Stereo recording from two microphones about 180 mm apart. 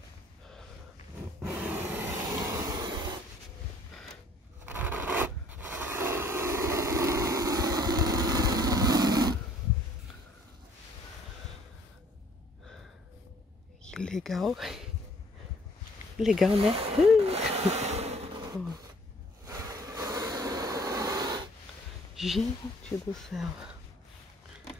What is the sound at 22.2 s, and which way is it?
Speech, centre (ahead or behind).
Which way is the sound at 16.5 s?
30° right (ahead or behind).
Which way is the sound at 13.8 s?
5° left (ahead or behind).